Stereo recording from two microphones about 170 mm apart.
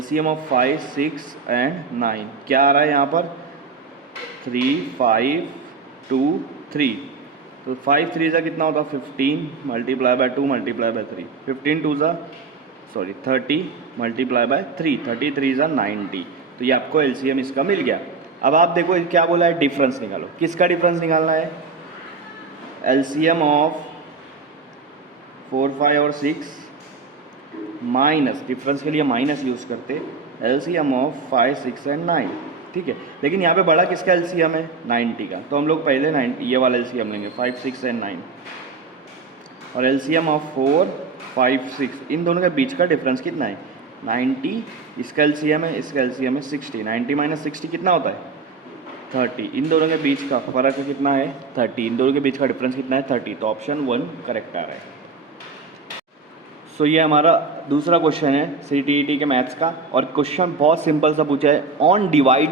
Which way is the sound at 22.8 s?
50° right (ahead or behind).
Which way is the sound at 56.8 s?
45° right (ahead or behind).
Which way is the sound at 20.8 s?
50° right (ahead or behind).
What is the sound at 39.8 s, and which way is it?
A man's voice, 55° right (ahead or behind).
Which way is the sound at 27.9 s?
55° right (ahead or behind).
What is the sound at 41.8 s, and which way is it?
A man's voice, 55° right (ahead or behind).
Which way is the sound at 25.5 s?
50° right (ahead or behind).